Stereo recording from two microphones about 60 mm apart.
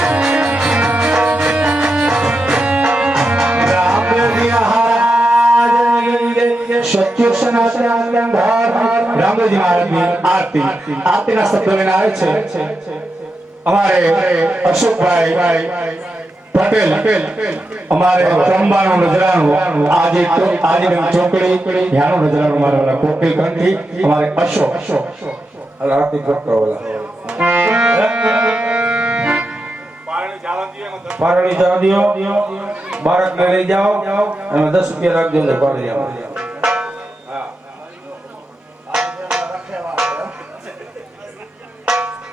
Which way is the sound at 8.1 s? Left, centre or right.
Right.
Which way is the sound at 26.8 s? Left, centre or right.
Centre.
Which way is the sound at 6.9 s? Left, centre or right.
Centre.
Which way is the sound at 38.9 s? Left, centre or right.
Centre.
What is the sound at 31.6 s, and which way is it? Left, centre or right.
A man's voice, centre.